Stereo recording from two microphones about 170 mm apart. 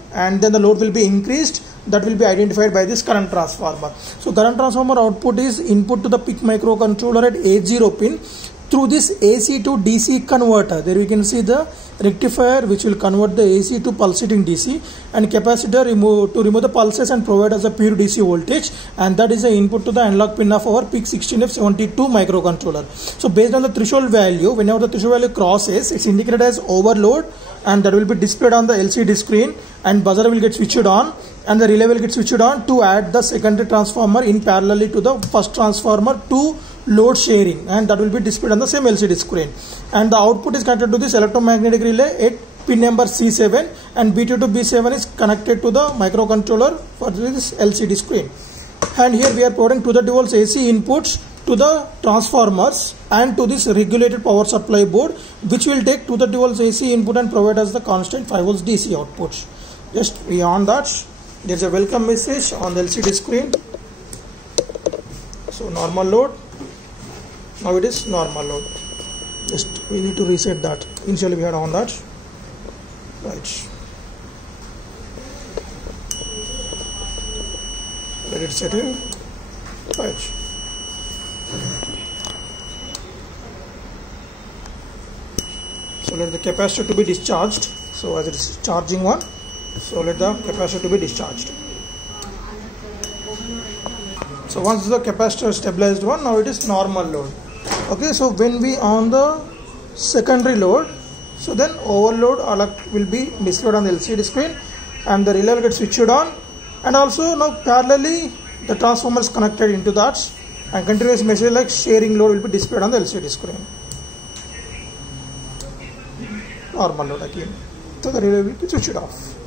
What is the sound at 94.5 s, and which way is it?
Speech, centre (ahead or behind).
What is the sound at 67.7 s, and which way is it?
Speech, 5° left (ahead or behind).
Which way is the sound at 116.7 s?
20° left (ahead or behind).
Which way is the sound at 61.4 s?
10° right (ahead or behind).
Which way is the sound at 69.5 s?
25° left (ahead or behind).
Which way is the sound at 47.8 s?
35° right (ahead or behind).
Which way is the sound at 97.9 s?
15° left (ahead or behind).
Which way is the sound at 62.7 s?
5° right (ahead or behind).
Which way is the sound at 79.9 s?
Centre (ahead or behind).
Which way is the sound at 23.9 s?
35° right (ahead or behind).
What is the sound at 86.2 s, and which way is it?
Speech, centre (ahead or behind).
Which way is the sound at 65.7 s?
5° left (ahead or behind).